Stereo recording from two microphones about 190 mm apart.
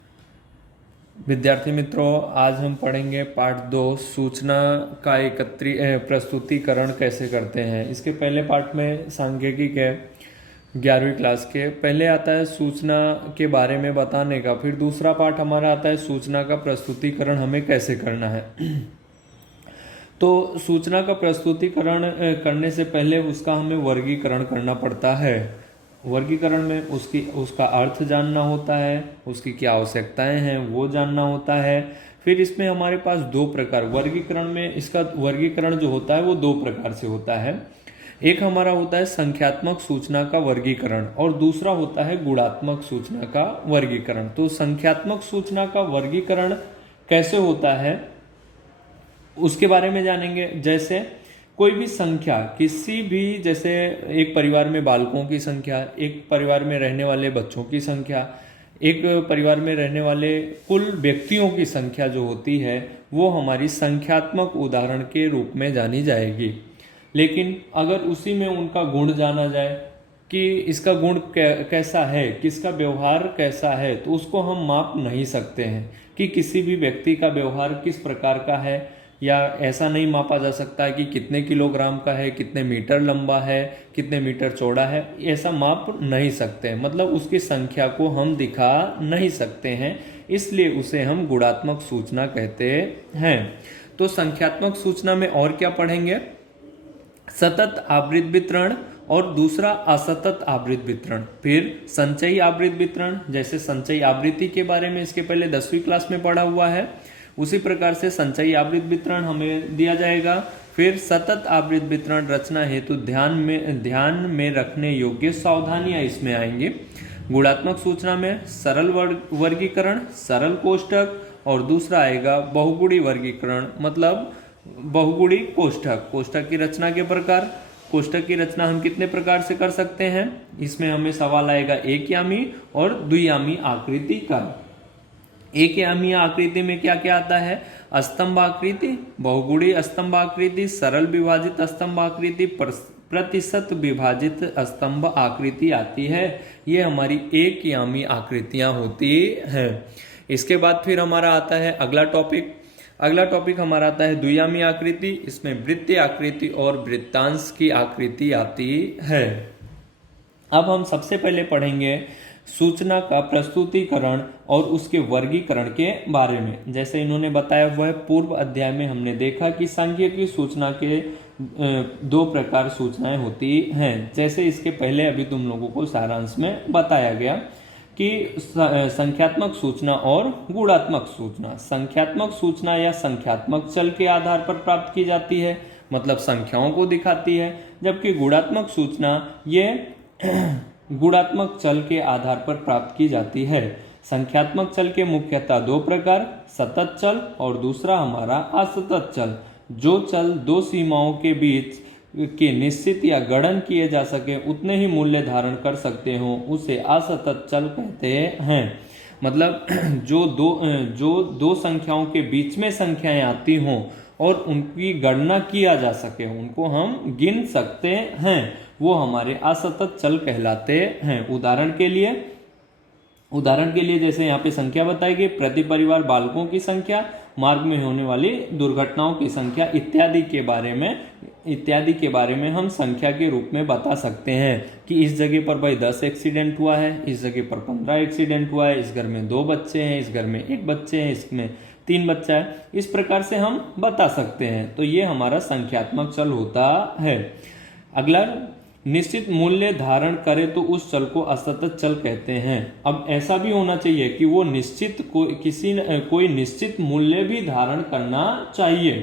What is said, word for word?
विद्यार्थी मित्रों, आज हम पढ़ेंगे पाठ दो, सूचना का एकत्री प्रस्तुतिकरण कैसे करते हैं। इसके पहले पाठ में सांख्यिकी के ग्यारहवीं क्लास के पहले आता है सूचना के बारे में बताने का, फिर दूसरा पाठ हमारा आता है सूचना का प्रस्तुतिकरण हमें कैसे करना है। तो सूचना का प्रस्तुतिकरण करने से पहले उसका हमें वर्गीकरण करना पड़ता है। वर्गीकरण में उसकी उसका अर्थ जानना होता है, उसकी क्या आवश्यकताएं हैं वो जानना होता है। फिर इसमें हमारे पास दो प्रकार वर्गीकरण में इसका वर्गीकरण जो होता है वो दो प्रकार से होता है। एक हमारा होता है संख्यात्मक सूचना का वर्गीकरण और दूसरा होता है गुणात्मक सूचना का वर्गीकरण। तो संख्यात्मक सूचना का वर्गीकरण कैसे होता है उसके बारे में जानेंगे। जैसे कोई भी संख्या किसी भी, जैसे एक परिवार में बालकों की संख्या, एक परिवार में रहने वाले बच्चों की संख्या, एक परिवार में रहने वाले कुल व्यक्तियों की संख्या जो होती है वो हमारी संख्यात्मक उदाहरण के रूप में जानी जाएगी। लेकिन अगर उसी में उनका गुण जाना जाए कि इसका गुण कैसा है, किसका व्यवहार कैसा है, तो उसको हम माप नहीं सकते हैं कि किसी भी व्यक्ति का व्यवहार किस प्रकार का है, या ऐसा नहीं मापा जा सकता है कि कितने किलोग्राम का है, कितने मीटर लंबा है, कितने मीटर चौड़ा है, ऐसा माप नहीं सकते हैं। मतलब उसकी संख्या को हम दिखा नहीं सकते हैं, इसलिए उसे हम गुणात्मक सूचना कहते हैं। तो संख्यात्मक सूचना में और क्या पढ़ेंगे, सतत आवृत्त वितरण और दूसरा असतत आवृत्त वितरण, फिर संचयी आवृत्त वितरण। जैसे संचयी आवृत्ति के बारे में इसके पहले दसवीं क्लास में पढ़ा हुआ है, उसी प्रकार से संचयी आवृत्त वितरण हमें दिया जाएगा। फिर सतत आवृत्त वितरण रचना हेतु ध्यान में ध्यान में रखने योग्य सावधानियां इसमें आएंगी। गुणात्मक सूचना में सरल वर्गीकरण, सरल कोष्ठक और दूसरा आएगा बहुगुणी वर्गीकरण, मतलब बहुगुणी कोष्ठक। कोष्ठक की रचना के प्रकार, कोष्ठक की रचना हम कितने प्रकार से कर सकते हैं, इसमें हमें सवाल आएगा एकयामी और द्वियामी आकृति का। एक यामी आकृति में क्या क्या आता है, स्तंभ आकृति, बहुगुणी स्तंभ आकृति, सरल विभाजित स्तंभ आकृति, प्रतिशत विभाजित स्तंभ आकृति आती है। ये हमारी एक यामी आकृतियां होती हैं। इसके बाद फिर हमारा आता है अगला टॉपिक अगला टॉपिक हमारा आता है द्वियामी आकृति। इसमें वृत्तीय आकृति और वृत्तांश की आकृति आती है। अब हम सबसे पहले पढ़ेंगे सूचना का प्रस्तुतिकरण और उसके वर्गीकरण के बारे में। जैसे इन्होंने बताया हुआ है, पूर्व अध्याय में हमने देखा कि सांख्यिकी सूचना के दो प्रकार सूचनाएं होती हैं। जैसे इसके पहले अभी तुम लोगों को सारांश में बताया गया कि संख्यात्मक सूचना और गुणात्मक सूचना। संख्यात्मक सूचना या संख्यात्मक चल के आधार पर प्राप्त की जाती है, मतलब संख्याओं को दिखाती है, जबकि गुणात्मक सूचना ये गुणात्मक चल के आधार पर प्राप्त की जाती है। संख्यात्मक चल के मुख्यतः दो प्रकार, सतत चल और दूसरा हमारा असतत चल। जो चल दो सीमाओं के बीच के निश्चित या गणन किए जा सके उतने ही मूल्य धारण कर सकते हो उसे असतत चल कहते हैं। मतलब जो दो जो दो संख्याओं के बीच में संख्याएं आती हों और उनकी गणना किया जा सके, उनको हम गिन सकते हैं, वो हमारे असतत चल कहलाते हैं। उदाहरण के लिए उदाहरण के लिए जैसे यहाँ पे संख्या बताई गई, प्रति परिवार बालकों की संख्या, मार्ग में होने वाली दुर्घटनाओं की संख्या इत्यादि के बारे में इत्यादि के बारे में हम संख्या के रूप में बता सकते हैं कि इस जगह पर भाई दस एक्सीडेंट हुआ है, इस जगह पर पंद्रह एक्सीडेंट हुआ है, इस घर में दो बच्चे हैं, इस घर में एक बच्चे हैं, इसमें तीन बच्चा है। इस प्रकार से हम बता सकते हैं। तो ये हमारा संख्यात्मक चल होता है। अगला, निश्चित मूल्य धारण करे तो उस चल को असतत चल कहते हैं। अब ऐसा भी होना चाहिए कि वो निश्चित को, किसी कोई निश्चित मूल्य भी धारण करना चाहिए।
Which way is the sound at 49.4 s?
40° right (ahead or behind).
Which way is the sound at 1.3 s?
50° right (ahead or behind).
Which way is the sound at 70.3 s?
45° right (ahead or behind).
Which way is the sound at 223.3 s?
30° right (ahead or behind).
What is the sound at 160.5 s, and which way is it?
Speech, 30° right (ahead or behind).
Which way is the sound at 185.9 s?
50° right (ahead or behind).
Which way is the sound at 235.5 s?
40° right (ahead or behind).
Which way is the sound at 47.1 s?
30° right (ahead or behind).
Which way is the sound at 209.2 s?
50° right (ahead or behind).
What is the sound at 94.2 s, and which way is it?
Speech, 55° right (ahead or behind).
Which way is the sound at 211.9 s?
35° right (ahead or behind).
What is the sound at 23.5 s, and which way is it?
A man's voice, 40° right (ahead or behind).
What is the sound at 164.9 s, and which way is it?
A man's voice, 35° right (ahead or behind).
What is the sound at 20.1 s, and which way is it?
Speech, 40° right (ahead or behind).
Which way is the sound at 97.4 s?
50° right (ahead or behind).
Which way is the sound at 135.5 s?
50° right (ahead or behind).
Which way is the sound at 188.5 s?
40° right (ahead or behind).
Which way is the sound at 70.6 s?
45° right (ahead or behind).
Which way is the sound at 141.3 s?
50° right (ahead or behind).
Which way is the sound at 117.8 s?
50° right (ahead or behind).